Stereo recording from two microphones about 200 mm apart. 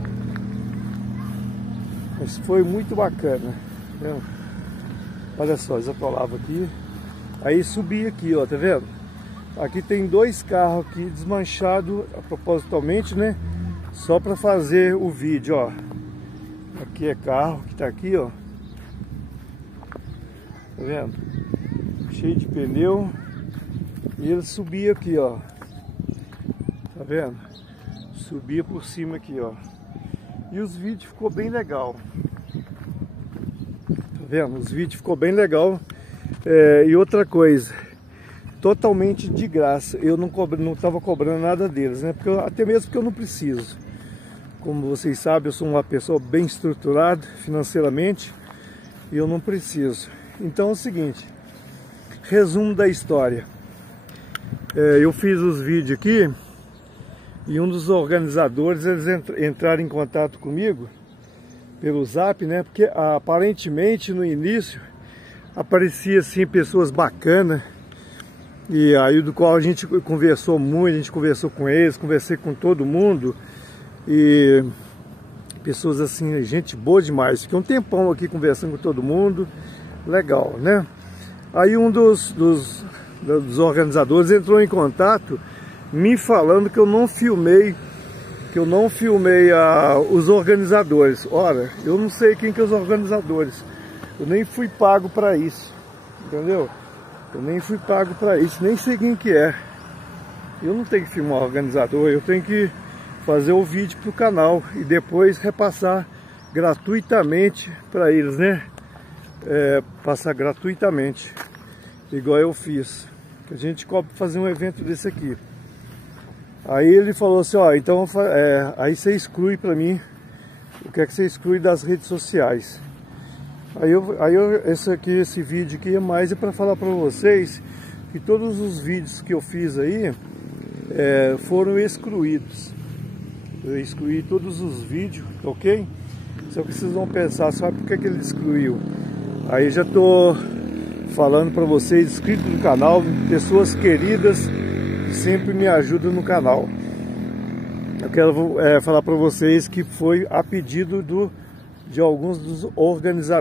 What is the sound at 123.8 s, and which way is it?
Speech, 15° left (ahead or behind).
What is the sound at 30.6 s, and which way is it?
Speech, 10° left (ahead or behind).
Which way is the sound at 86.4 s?
15° right (ahead or behind).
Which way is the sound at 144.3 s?
65° right (ahead or behind).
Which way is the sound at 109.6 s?
10° left (ahead or behind).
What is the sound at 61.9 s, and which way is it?
A man's voice, 20° right (ahead or behind).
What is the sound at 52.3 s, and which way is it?
Speech, 5° left (ahead or behind).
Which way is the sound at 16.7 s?
5° left (ahead or behind).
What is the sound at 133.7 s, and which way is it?
Speech, 10° left (ahead or behind).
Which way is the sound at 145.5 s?
20° left (ahead or behind).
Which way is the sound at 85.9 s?
Centre (ahead or behind).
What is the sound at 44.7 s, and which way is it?
Speech, 15° left (ahead or behind).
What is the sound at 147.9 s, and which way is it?
A man's voice, 15° left (ahead or behind).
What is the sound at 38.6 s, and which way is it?
Speech, 10° left (ahead or behind).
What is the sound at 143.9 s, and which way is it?
Speech, 65° right (ahead or behind).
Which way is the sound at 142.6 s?
Centre (ahead or behind).